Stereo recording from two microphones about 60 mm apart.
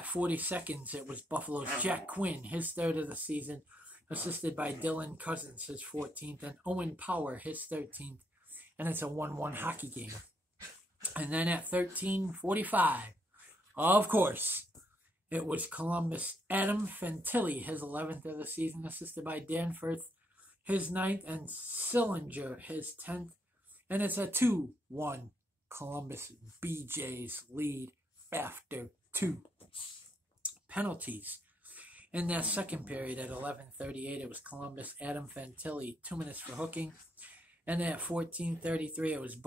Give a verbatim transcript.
forty seconds, it was Buffalo's Jack Quinn, his third of the season, assisted by Dylan Cousins, his fourteenth, and Owen Power, his thirteenth. And it's a one one hockey game. And then at thirteen forty-five, of course, it was Columbus Adam Fantilli, his eleventh of the season, assisted by Danforth, his ninth, and Sillinger, his tenth. And it's a two one Columbus B Jays lead after two. Penalties. In that second period at eleven thirty-eight, it was Columbus Adam Fantilli, two minutes for hooking. And at fourteen thirty-three, it was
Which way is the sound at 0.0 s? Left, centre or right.
Right.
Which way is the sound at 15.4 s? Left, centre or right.
Right.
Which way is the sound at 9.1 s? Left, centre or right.
Right.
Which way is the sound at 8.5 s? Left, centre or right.
Right.